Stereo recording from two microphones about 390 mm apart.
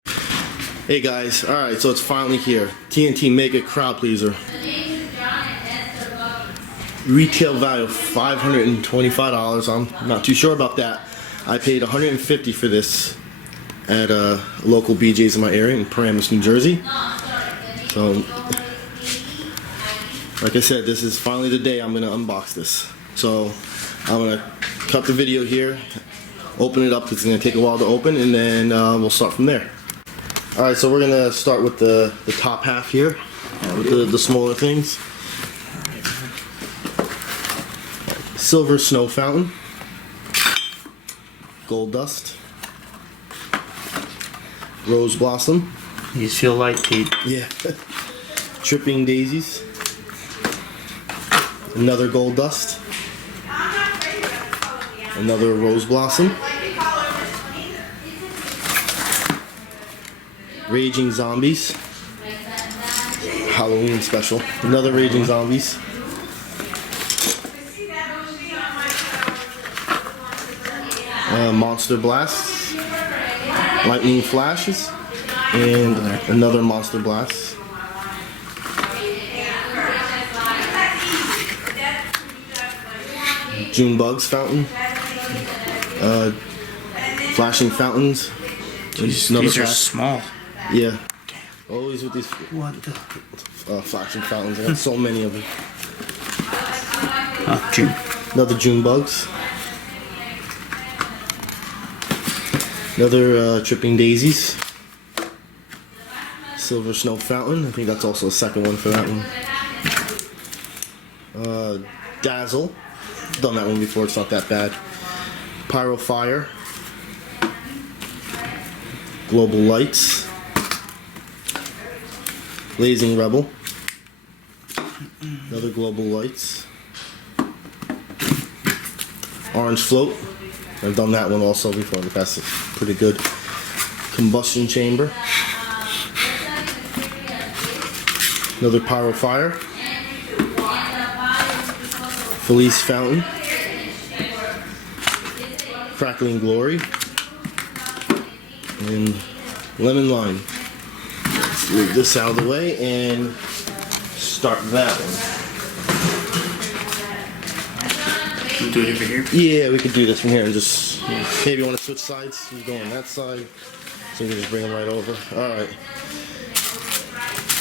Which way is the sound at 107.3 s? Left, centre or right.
Centre.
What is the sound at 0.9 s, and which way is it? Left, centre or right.
Speech, centre.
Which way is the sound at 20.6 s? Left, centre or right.
Centre.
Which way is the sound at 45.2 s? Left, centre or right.
Left.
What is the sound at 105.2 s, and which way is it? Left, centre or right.
Chopping, centre.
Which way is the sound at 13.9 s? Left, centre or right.
Centre.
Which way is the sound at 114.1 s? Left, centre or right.
Centre.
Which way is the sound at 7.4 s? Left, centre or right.
Centre.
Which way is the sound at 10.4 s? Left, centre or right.
Centre.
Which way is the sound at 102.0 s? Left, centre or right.
Centre.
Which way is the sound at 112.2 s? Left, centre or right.
Centre.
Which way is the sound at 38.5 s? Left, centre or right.
Centre.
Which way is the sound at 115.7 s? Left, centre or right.
Centre.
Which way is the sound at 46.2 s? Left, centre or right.
Centre.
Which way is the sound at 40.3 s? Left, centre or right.
Centre.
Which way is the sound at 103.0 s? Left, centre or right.
Centre.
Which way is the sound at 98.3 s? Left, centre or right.
Centre.